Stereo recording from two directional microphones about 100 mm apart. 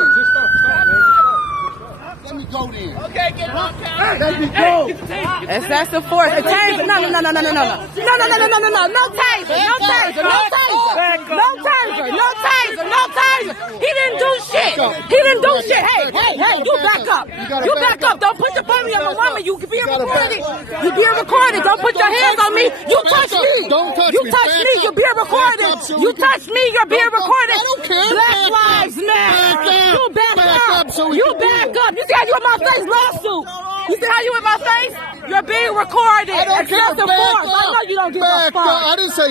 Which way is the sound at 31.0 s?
75° right (ahead or behind).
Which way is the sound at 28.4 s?
90° right.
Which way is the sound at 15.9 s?
65° right (ahead or behind).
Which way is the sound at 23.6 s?
75° right (ahead or behind).